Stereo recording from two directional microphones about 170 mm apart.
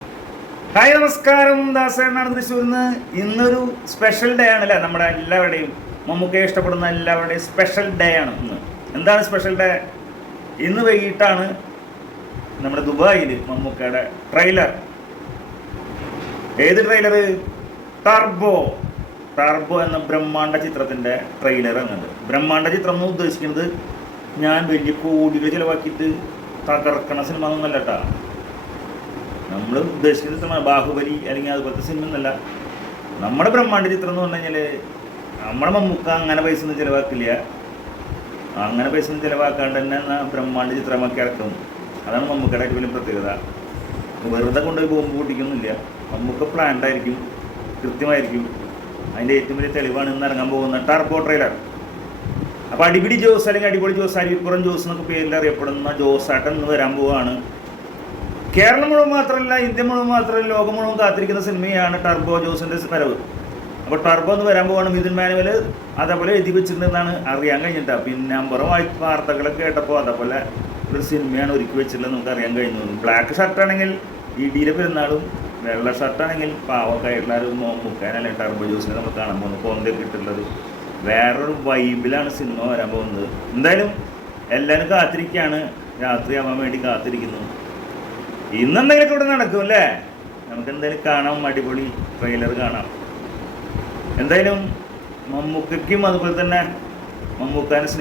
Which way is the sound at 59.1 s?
15° left (ahead or behind).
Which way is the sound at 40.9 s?
15° left (ahead or behind).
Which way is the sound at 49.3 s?
15° left (ahead or behind).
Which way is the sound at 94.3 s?
15° left (ahead or behind).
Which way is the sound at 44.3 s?
15° left (ahead or behind).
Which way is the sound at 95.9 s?
15° left (ahead or behind).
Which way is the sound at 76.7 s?
15° left (ahead or behind).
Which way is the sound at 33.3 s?
15° left (ahead or behind).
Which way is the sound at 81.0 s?
15° left (ahead or behind).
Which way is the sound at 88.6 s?
15° left (ahead or behind).